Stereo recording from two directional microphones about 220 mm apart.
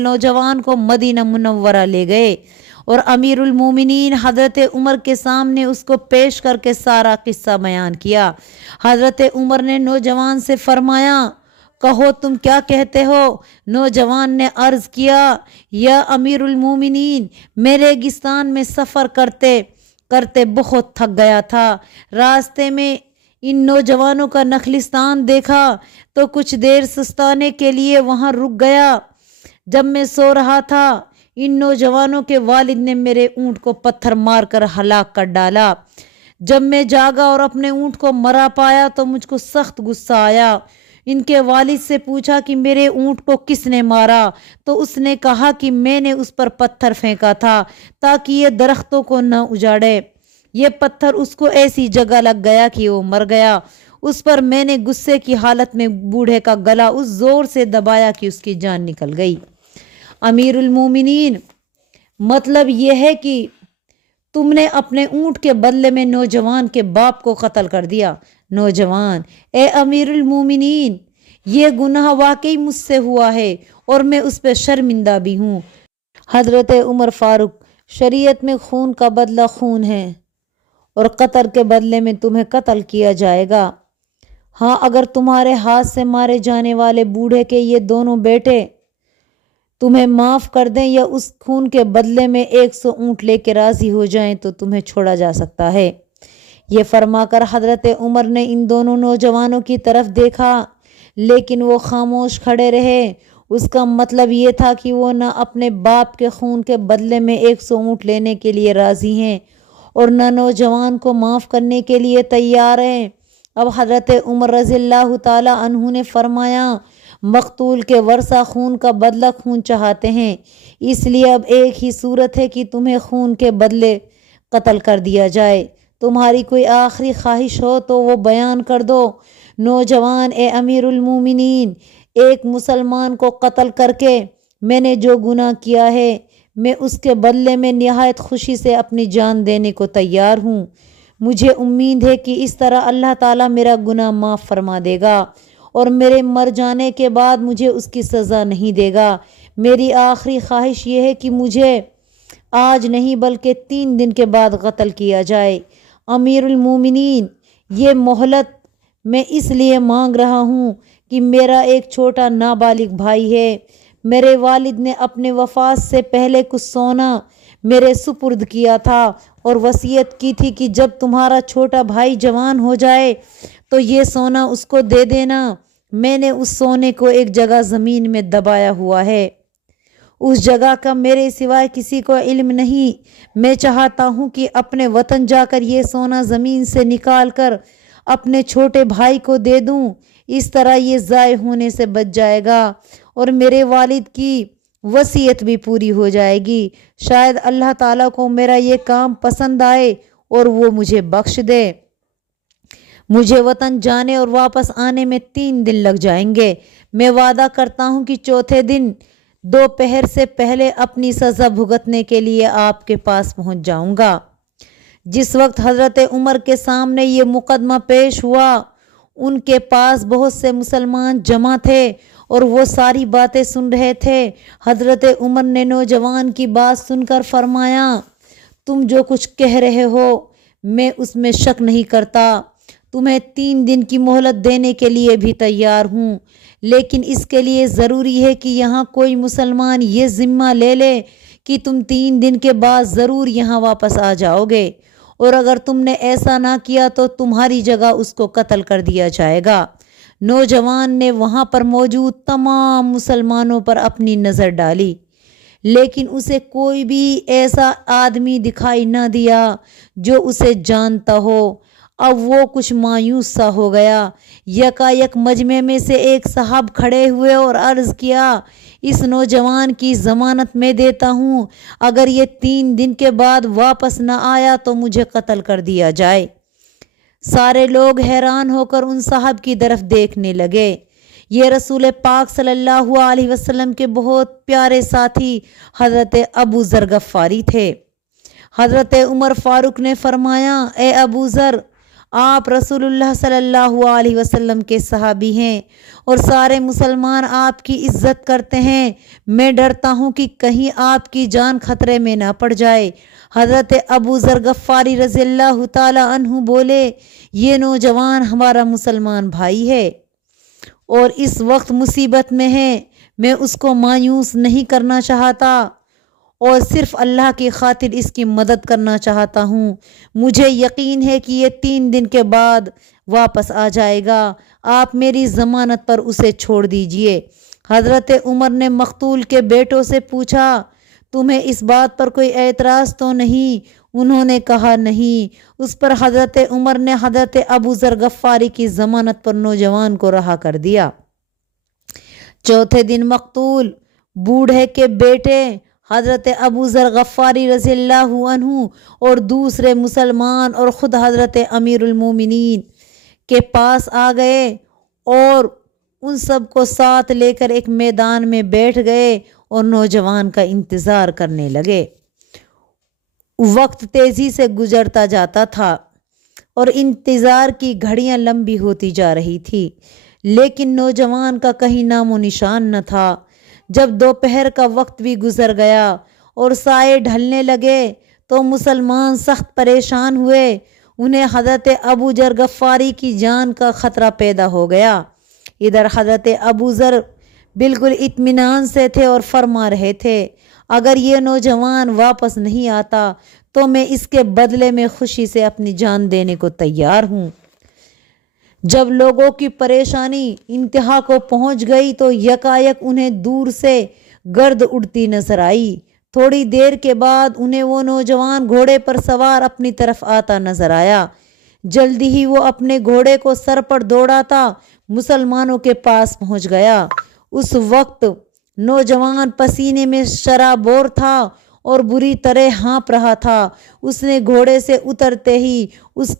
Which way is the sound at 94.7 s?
35° right (ahead or behind).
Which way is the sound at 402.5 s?
35° right (ahead or behind).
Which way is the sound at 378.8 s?
45° right (ahead or behind).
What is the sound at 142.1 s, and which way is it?
Speech, 30° right (ahead or behind).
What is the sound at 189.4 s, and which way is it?
A woman's voice, 40° right (ahead or behind).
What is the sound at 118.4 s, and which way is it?
Speech, 30° right (ahead or behind).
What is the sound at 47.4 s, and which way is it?
A man's voice, 50° right (ahead or behind).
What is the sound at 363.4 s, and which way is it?
A woman's voice, 45° right (ahead or behind).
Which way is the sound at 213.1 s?
40° right (ahead or behind).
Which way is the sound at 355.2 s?
45° right (ahead or behind).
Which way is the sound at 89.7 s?
30° right (ahead or behind).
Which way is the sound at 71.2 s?
40° right (ahead or behind).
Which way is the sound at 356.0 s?
45° right (ahead or behind).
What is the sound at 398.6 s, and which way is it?
A woman's voice, 40° right (ahead or behind).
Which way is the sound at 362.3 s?
45° right (ahead or behind).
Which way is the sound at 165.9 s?
30° right (ahead or behind).